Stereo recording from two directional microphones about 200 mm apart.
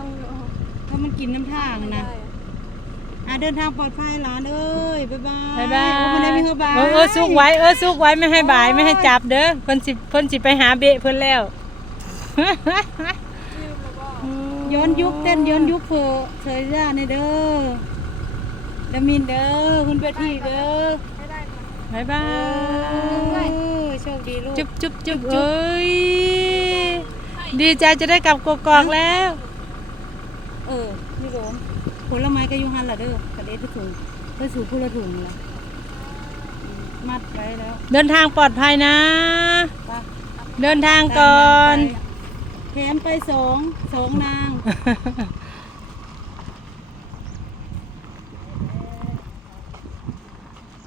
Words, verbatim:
ถ้ามันกินน้ำทางนะอ่ะเดินทางปลอดภัยหลานเอ้ยบ๊ายบายบ๊ายบายไม่ได้มีเขาบายเออสุกไว้เออสุกไว้ไม่ให้บายไม่ให้จับเด้อเพิ่นสิเพิ่นสิไปหาเบะเพิ่นแล้วย้อนยุคเต้นย้อนยุคเพื่อเฉยจ้าในเด้อดามินเด้อคุณเบทีเด้อบายบายโชคดีลูกจุ๊บจุ๊บจุ๊บเอ้ยดีใจจะได้กลับกกอกแล้วเออนี่โรมผลไม้ก็ยูฮันละเด้อกระเด็ดไปถุงไปสู่ผู้ละถุงละมัดไว้แล้วเดินทางปลอดภัยนะเดินทางก่อนแถมไปสองสองนาง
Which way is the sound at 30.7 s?
55° left (ahead or behind).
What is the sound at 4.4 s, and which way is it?
Speech, 50° left (ahead or behind).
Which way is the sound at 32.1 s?
55° left (ahead or behind).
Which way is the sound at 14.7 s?
60° left (ahead or behind).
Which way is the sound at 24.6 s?
Centre (ahead or behind).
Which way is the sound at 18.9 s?
55° left (ahead or behind).